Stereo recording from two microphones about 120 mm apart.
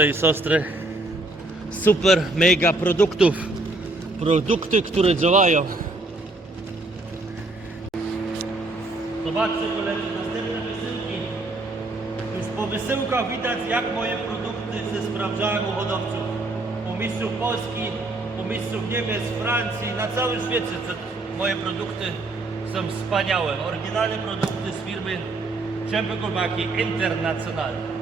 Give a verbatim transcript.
i siostry, super, mega produktów. Produkty, które działają. Zobaczcie, koledzy, następne wysyłki. Już po wysyłkach widać, jak moje produkty się sprawdzają u hodowców. U mistrzów Polski, u mistrzów Niemiec, Francji, na całym świecie. Moje produkty są wspaniałe. Oryginalne produkty z firmy Champion Kurbaki International.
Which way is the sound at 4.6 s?
85° right.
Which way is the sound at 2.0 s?
5° left (ahead or behind).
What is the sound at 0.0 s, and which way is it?
Speech, 20° right (ahead or behind).